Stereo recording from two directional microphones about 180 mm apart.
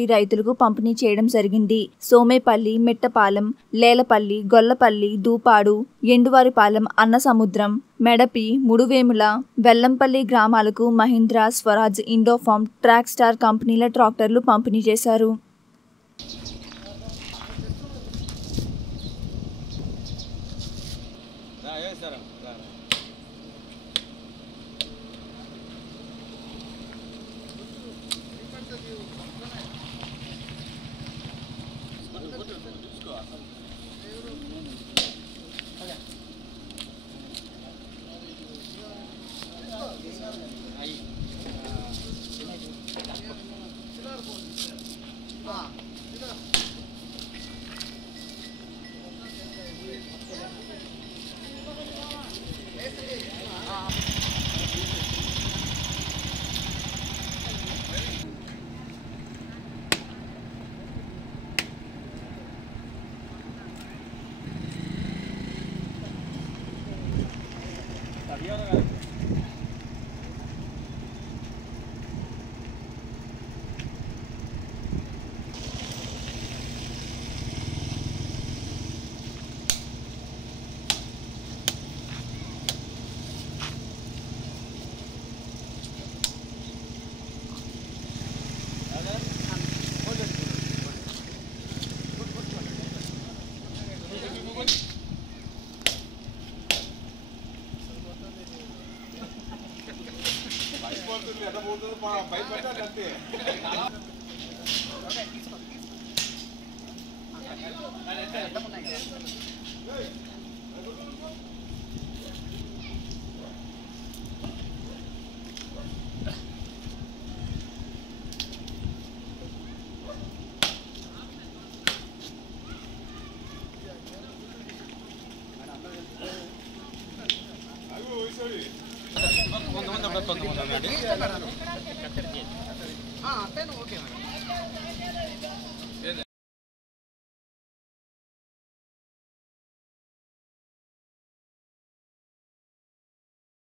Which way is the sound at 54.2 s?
30° right (ahead or behind).